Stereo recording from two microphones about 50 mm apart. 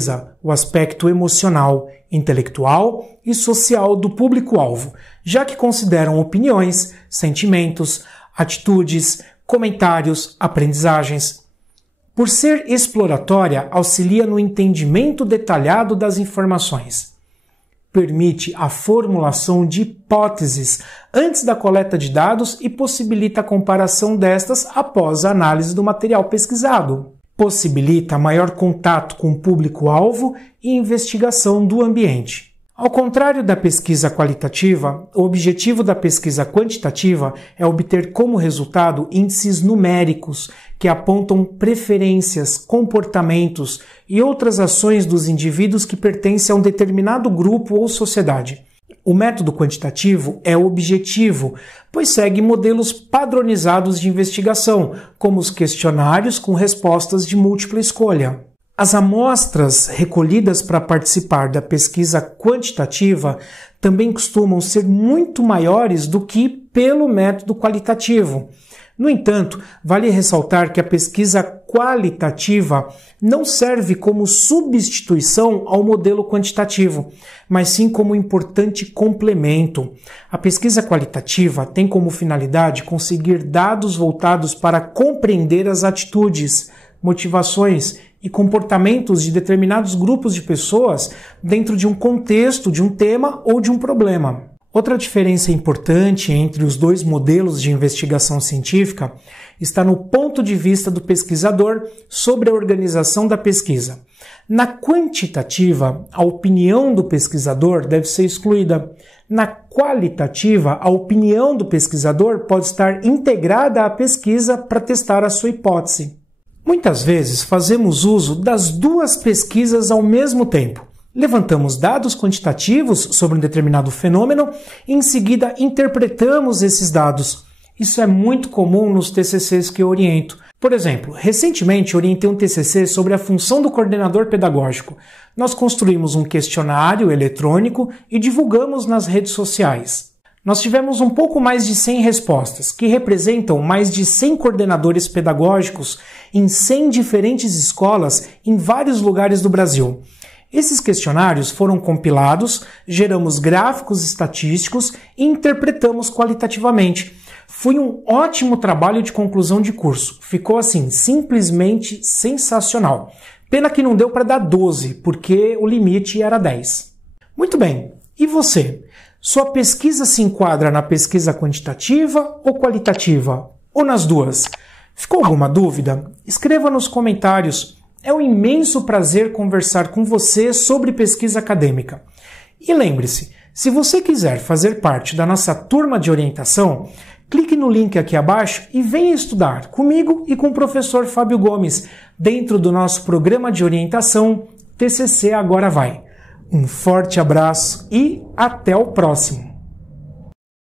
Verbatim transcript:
o aspecto emocional, intelectual e social do público-alvo, já que consideram opiniões, sentimentos, atitudes, comentários, aprendizagens. Por ser exploratória, auxilia no entendimento detalhado das informações. Permite a formulação de hipóteses antes da coleta de dados e possibilita a comparação destas após a análise do material pesquisado. Possibilita maior contato com o público-alvo e investigação do ambiente. Ao contrário da pesquisa qualitativa, o objetivo da pesquisa quantitativa é obter como resultado índices numéricos que apontam preferências, comportamentos e outras ações dos indivíduos que pertencem a um determinado grupo ou sociedade. O método quantitativo é objetivo, pois segue modelos padronizados de investigação, como os questionários com respostas de múltipla escolha. As amostras recolhidas para participar da pesquisa quantitativa também costumam ser muito maiores do que pelo método qualitativo. No entanto, vale ressaltar que a pesquisa qualitativa não serve como substituição ao modelo quantitativo, mas sim como importante complemento. A pesquisa qualitativa tem como finalidade conseguir dados voltados para compreender as atitudes, motivações e comportamentos de determinados grupos de pessoas dentro de um contexto, de um tema ou de um problema. Outra diferença importante entre os dois modelos de investigação científica está no ponto de vista do pesquisador sobre a organização da pesquisa. Na quantitativa, a opinião do pesquisador deve ser excluída. Na qualitativa, a opinião do pesquisador pode estar integrada à pesquisa para testar a sua hipótese. Muitas vezes fazemos uso das duas pesquisas ao mesmo tempo. Levantamos dados quantitativos sobre um determinado fenômeno e em seguida interpretamos esses dados. Isso é muito comum nos T C Cs que eu oriento. Por exemplo, recentemente orientei um T C C sobre a função do coordenador pedagógico. Nós construímos um questionário eletrônico e divulgamos nas redes sociais. Nós tivemos um pouco mais de cem respostas, que representam mais de cem coordenadores pedagógicos em cem diferentes escolas em vários lugares do Brasil. Esses questionários foram compilados, geramos gráficos estatísticos e interpretamos qualitativamente. Foi um ótimo trabalho de conclusão de curso. Ficou assim, simplesmente sensacional. Pena que não deu para dar doze, porque o limite era dez. Muito bem, e você? Sua pesquisa se enquadra na pesquisa quantitativa ou qualitativa? Ou nas duas? Ficou alguma dúvida? Escreva nos comentários. É um imenso prazer conversar com você sobre pesquisa acadêmica. E lembre-se, se você quiser fazer parte da nossa turma de orientação, clique no link aqui abaixo e venha estudar comigo e com o professor Fábio Gomes, dentro do nosso programa de orientação T C C Agora Vai. Um forte abraço e até o próximo!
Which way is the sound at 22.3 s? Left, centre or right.
Centre.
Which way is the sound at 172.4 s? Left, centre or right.
Centre.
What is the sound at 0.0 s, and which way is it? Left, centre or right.
Speech, centre.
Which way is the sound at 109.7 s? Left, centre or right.
Centre.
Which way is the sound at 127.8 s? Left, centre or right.
Left.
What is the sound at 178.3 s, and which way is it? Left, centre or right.
A woman's voice, centre.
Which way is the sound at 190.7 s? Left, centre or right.
Centre.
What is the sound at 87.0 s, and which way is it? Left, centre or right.
A woman's voice, centre.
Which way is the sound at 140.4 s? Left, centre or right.
Centre.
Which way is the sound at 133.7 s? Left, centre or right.
Centre.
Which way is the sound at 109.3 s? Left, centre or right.
Centre.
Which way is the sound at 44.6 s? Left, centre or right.
Centre.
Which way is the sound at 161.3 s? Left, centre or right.
Centre.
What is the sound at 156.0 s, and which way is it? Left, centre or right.
Speech, centre.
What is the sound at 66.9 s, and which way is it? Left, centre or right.
A woman's voice, centre.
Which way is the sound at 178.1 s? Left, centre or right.
Centre.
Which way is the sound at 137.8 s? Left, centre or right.
Centre.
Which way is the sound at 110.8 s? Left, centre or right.
Centre.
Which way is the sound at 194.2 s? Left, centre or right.
Centre.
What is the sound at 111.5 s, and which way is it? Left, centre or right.
A woman's voice, centre.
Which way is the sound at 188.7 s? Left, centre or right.
Centre.